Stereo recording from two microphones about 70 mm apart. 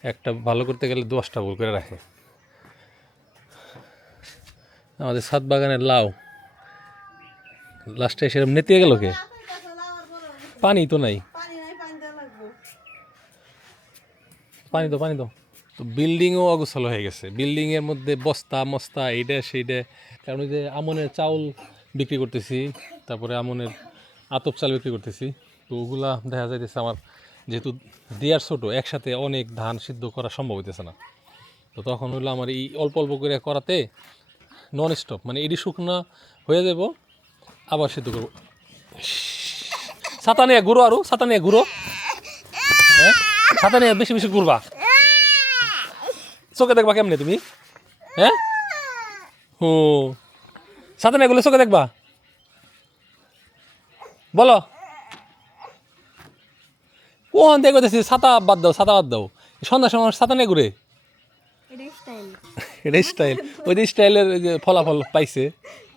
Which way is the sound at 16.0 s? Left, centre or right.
Centre.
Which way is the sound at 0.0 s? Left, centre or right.
Centre.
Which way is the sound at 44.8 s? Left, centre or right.
Right.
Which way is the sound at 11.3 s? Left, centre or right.
Left.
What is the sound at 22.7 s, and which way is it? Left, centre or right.
Speech, centre.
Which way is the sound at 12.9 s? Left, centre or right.
Left.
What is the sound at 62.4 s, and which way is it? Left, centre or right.
Speech, centre.